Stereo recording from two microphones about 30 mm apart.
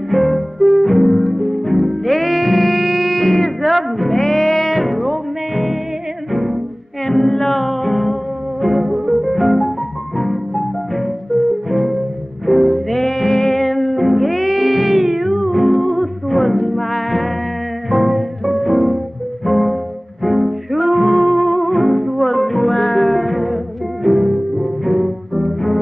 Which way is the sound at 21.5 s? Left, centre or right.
Centre.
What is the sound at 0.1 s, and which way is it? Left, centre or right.
Music, centre.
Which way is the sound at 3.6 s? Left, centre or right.
Centre.